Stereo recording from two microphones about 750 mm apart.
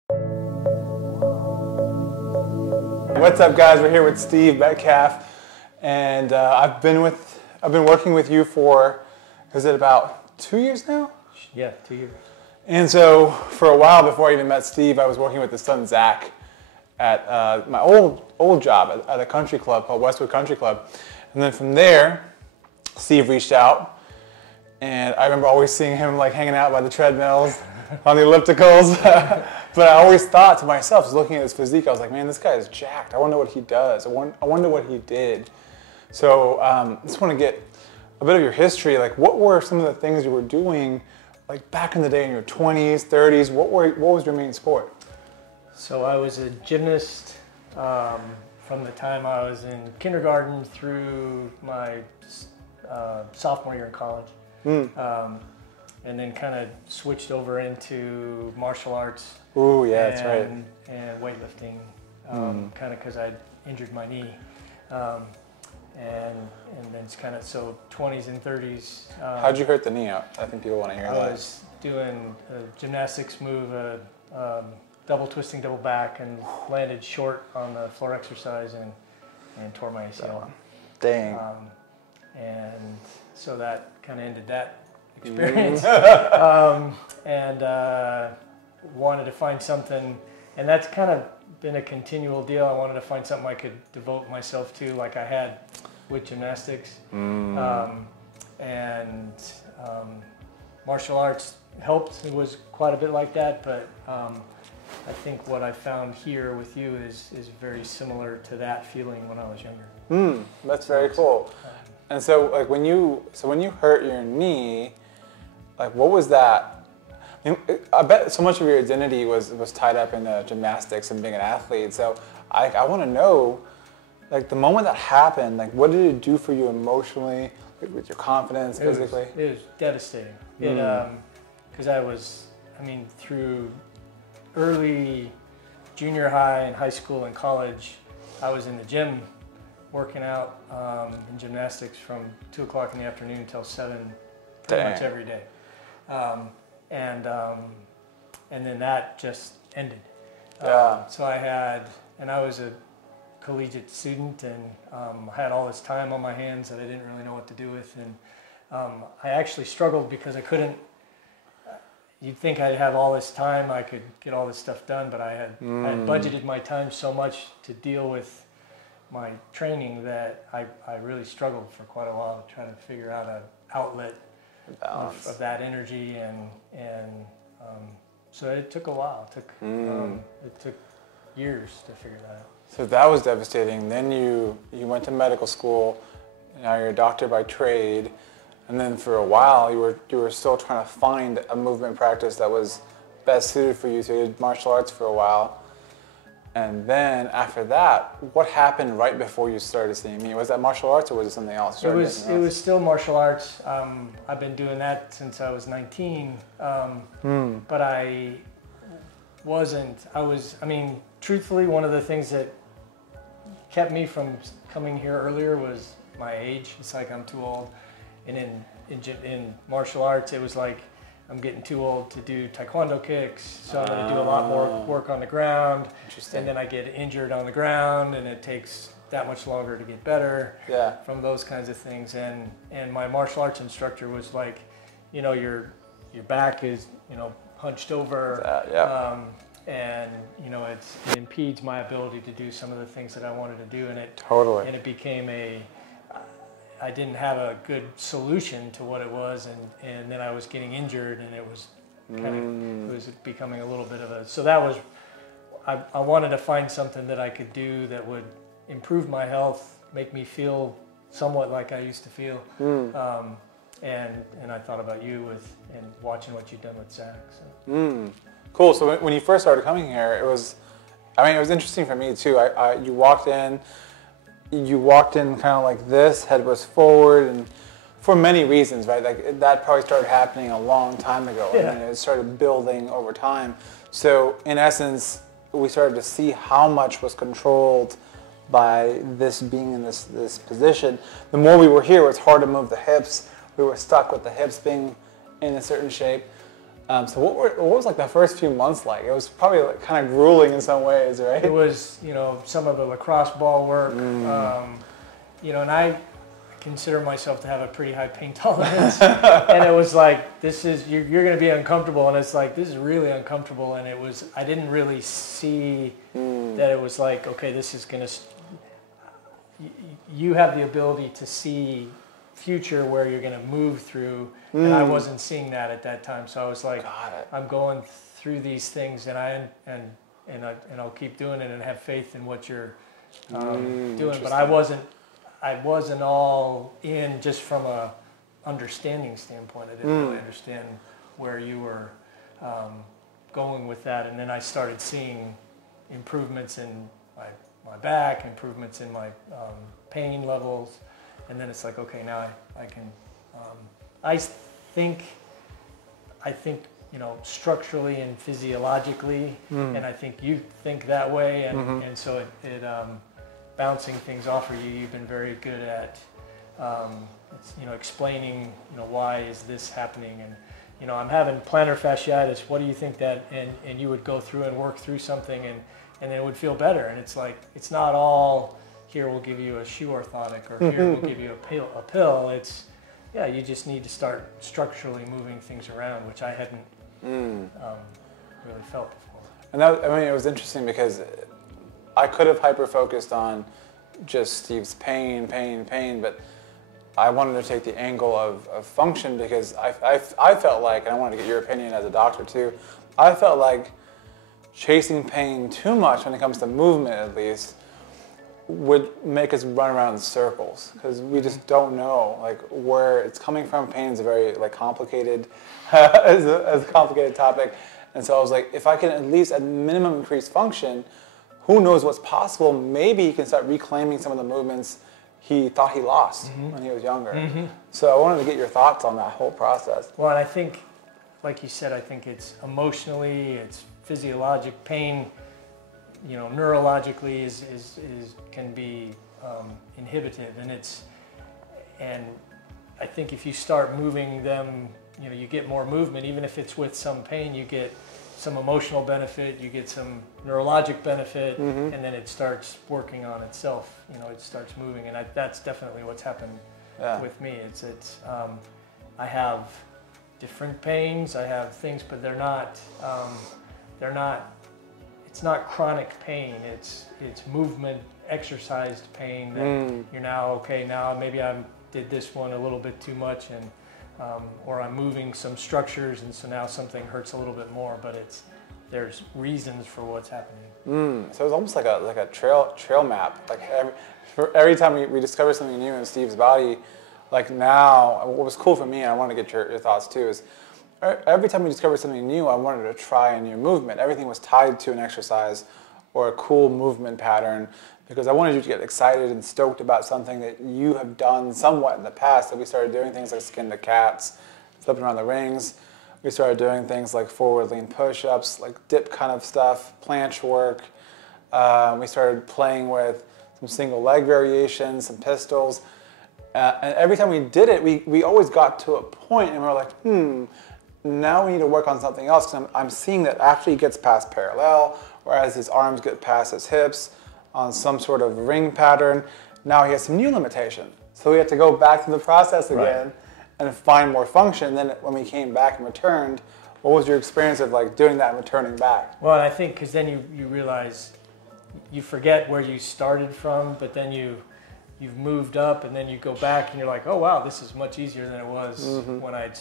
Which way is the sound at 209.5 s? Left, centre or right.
Left.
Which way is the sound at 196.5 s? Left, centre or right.
Right.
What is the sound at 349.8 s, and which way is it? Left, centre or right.
Speech, left.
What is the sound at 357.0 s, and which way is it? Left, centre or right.
Speech, left.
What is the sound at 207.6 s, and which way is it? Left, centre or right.
Speech, left.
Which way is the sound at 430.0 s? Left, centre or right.
Left.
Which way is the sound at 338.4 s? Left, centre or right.
Left.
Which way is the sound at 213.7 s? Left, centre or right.
Left.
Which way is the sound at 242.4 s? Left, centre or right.
Left.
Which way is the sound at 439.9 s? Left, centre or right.
Left.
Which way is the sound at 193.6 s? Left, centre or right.
Right.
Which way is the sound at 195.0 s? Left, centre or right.
Right.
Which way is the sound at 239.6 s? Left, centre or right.
Left.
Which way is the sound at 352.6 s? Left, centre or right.
Left.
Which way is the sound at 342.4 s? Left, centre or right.
Left.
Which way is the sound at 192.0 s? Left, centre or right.
Right.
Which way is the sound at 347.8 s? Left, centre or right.
Left.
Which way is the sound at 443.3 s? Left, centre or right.
Left.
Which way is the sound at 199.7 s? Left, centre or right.
Right.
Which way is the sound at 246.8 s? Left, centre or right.
Left.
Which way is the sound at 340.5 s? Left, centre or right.
Left.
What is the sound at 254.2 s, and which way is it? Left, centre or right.
A man's voice, left.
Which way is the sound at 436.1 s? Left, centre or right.
Left.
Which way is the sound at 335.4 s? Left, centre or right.
Left.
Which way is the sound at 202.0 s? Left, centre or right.
Left.